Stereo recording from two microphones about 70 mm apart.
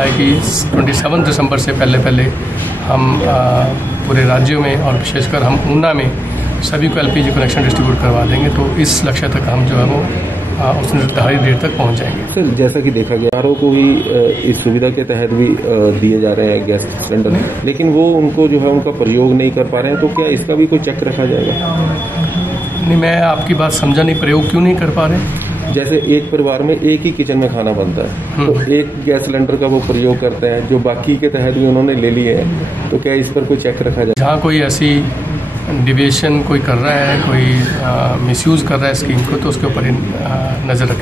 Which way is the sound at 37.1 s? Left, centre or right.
Left.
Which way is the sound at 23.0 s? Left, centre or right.
Centre.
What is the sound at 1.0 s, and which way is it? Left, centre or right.
Speech, centre.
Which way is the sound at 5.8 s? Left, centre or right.
Centre.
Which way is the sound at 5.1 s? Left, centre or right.
Centre.